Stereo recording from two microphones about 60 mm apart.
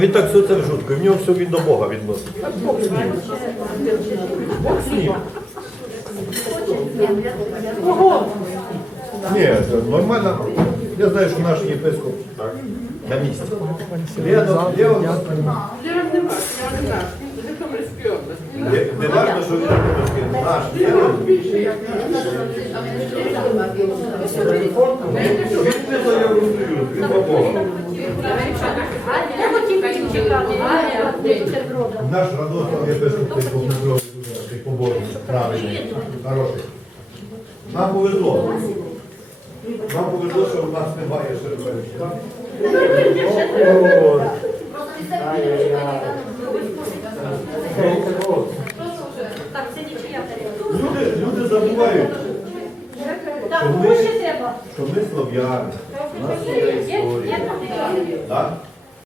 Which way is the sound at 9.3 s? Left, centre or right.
Right.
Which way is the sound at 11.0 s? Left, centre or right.
Centre.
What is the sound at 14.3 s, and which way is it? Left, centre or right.
A man's voice, centre.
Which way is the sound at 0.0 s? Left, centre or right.
Centre.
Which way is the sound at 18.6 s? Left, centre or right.
Left.